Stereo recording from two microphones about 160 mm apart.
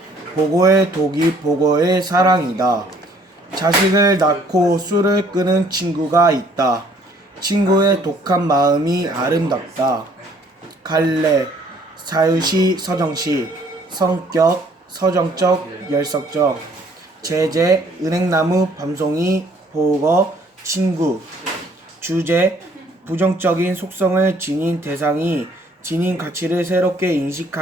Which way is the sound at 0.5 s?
25° right (ahead or behind).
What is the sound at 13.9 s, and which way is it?
Speech, 25° right (ahead or behind).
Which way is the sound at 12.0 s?
25° right (ahead or behind).